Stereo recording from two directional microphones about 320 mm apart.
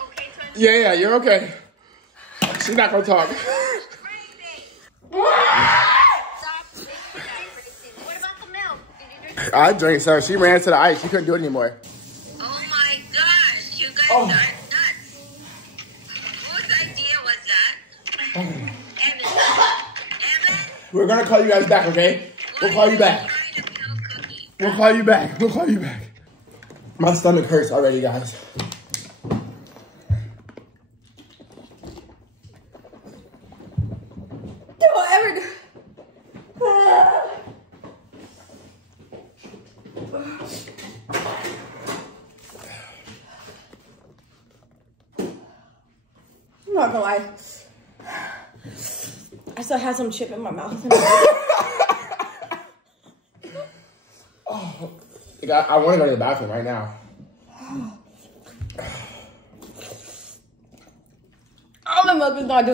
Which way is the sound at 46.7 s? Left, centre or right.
Centre.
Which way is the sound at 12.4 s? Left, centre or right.
Centre.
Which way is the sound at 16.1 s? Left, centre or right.
Centre.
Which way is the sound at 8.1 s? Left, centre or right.
Left.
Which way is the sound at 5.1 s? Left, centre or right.
Centre.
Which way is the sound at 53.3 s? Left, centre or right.
Centre.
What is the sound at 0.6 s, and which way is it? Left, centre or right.
Speech, centre.